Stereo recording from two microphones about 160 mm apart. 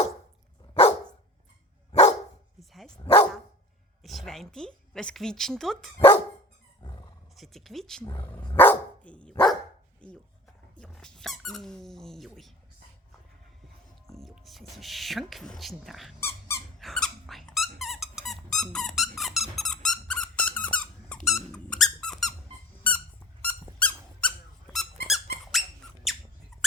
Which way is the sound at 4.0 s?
Centre (ahead or behind).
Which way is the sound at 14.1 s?
Centre (ahead or behind).